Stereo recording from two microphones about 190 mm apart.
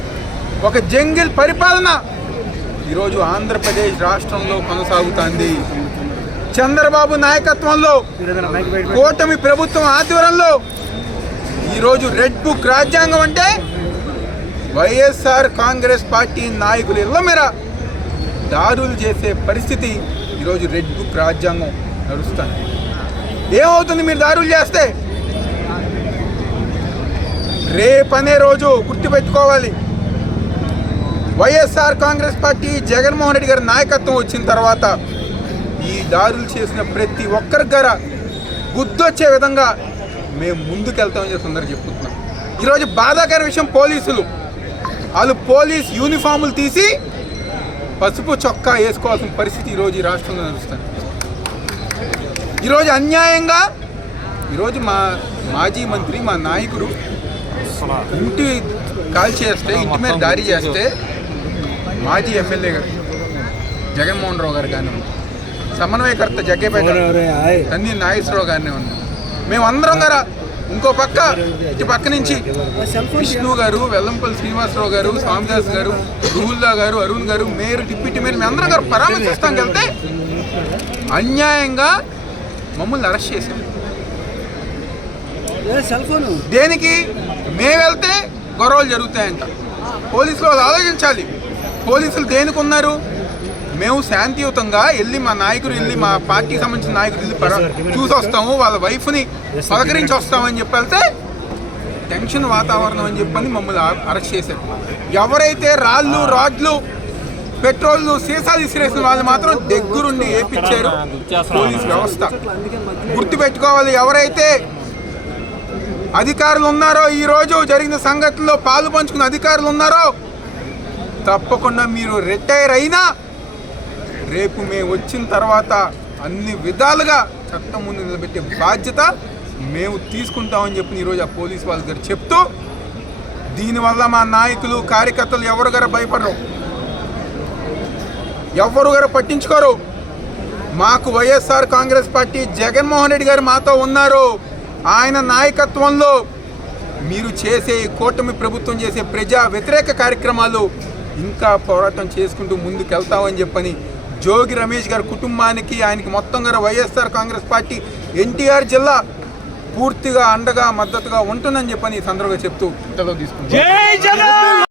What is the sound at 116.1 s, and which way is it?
Speech, centre (ahead or behind).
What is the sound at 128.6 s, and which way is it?
A man's voice, centre (ahead or behind).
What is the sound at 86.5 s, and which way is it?
Speech, 10° right (ahead or behind).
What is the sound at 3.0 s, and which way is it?
Speech, 5° right (ahead or behind).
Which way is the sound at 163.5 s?
35° left (ahead or behind).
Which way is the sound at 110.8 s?
35° right (ahead or behind).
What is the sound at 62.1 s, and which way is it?
Speech, centre (ahead or behind).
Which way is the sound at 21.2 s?
Centre (ahead or behind).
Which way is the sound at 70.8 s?
Centre (ahead or behind).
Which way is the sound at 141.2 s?
Centre (ahead or behind).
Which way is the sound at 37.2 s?
Centre (ahead or behind).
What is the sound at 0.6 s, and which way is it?
Speech, 5° right (ahead or behind).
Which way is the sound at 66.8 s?
60° right (ahead or behind).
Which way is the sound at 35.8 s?
5° left (ahead or behind).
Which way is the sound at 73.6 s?
Centre (ahead or behind).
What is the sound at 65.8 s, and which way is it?
Speech, centre (ahead or behind).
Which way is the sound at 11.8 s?
Centre (ahead or behind).